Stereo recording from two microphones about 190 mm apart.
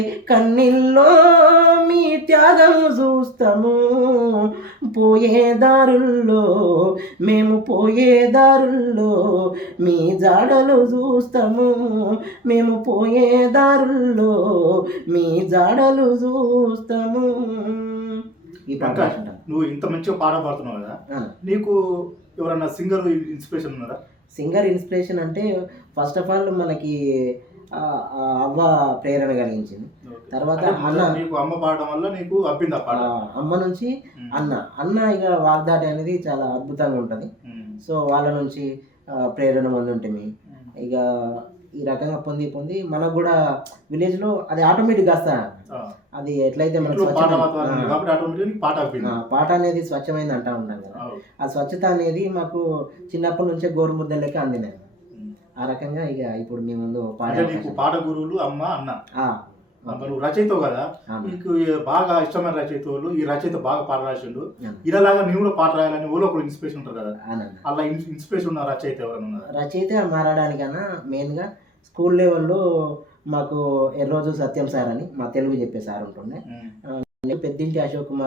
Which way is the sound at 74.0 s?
50° right (ahead or behind).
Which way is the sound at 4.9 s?
55° right (ahead or behind).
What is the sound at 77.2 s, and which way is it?
Speech, 50° right (ahead or behind).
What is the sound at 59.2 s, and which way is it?
Speech, 50° right (ahead or behind).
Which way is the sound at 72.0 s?
55° right (ahead or behind).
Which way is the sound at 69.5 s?
50° right (ahead or behind).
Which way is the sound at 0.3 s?
55° right (ahead or behind).